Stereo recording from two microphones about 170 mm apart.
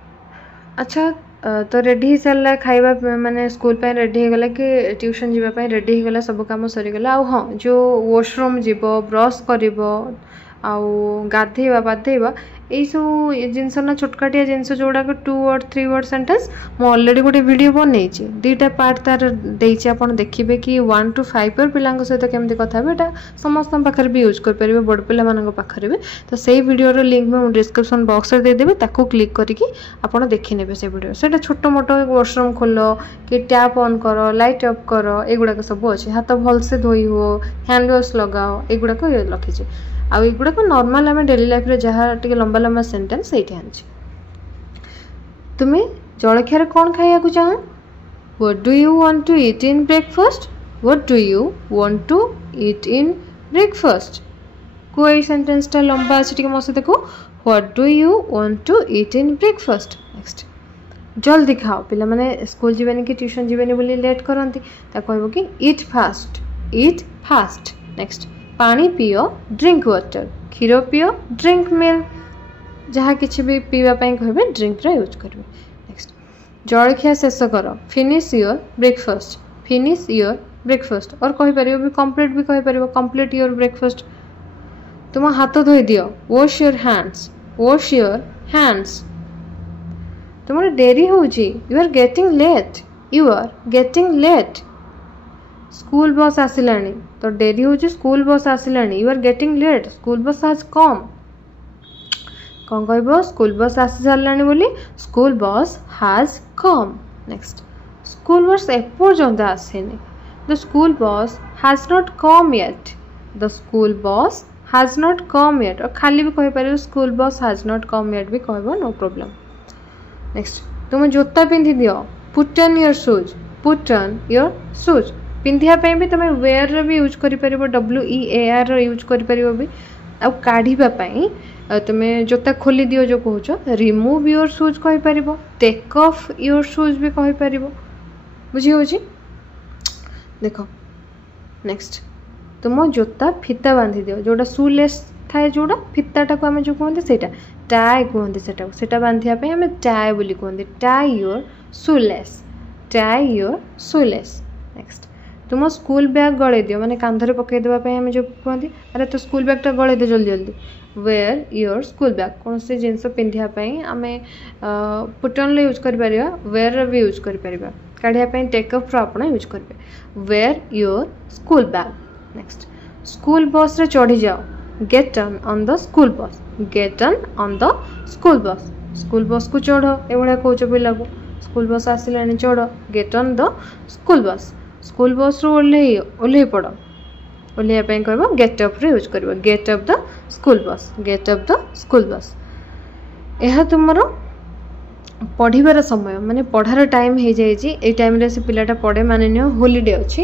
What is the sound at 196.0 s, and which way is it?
A woman's voice, centre (ahead or behind).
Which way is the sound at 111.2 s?
5° left (ahead or behind).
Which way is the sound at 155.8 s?
5° left (ahead or behind).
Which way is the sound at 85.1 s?
20° left (ahead or behind).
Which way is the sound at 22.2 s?
25° left (ahead or behind).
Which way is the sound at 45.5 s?
15° left (ahead or behind).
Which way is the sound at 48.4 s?
25° left (ahead or behind).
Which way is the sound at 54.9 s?
10° left (ahead or behind).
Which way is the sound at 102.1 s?
10° left (ahead or behind).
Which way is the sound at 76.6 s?
15° left (ahead or behind).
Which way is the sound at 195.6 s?
10° right (ahead or behind).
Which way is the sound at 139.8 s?
20° left (ahead or behind).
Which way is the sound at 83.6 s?
30° left (ahead or behind).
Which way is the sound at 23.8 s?
35° left (ahead or behind).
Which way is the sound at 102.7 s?
10° left (ahead or behind).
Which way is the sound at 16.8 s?
40° left (ahead or behind).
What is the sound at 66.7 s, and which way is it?
A woman's voice, 20° left (ahead or behind).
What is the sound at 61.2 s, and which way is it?
A woman's voice, 10° left (ahead or behind).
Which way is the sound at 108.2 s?
5° left (ahead or behind).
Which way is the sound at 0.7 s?
5° left (ahead or behind).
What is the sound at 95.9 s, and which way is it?
A woman's voice, 10° left (ahead or behind).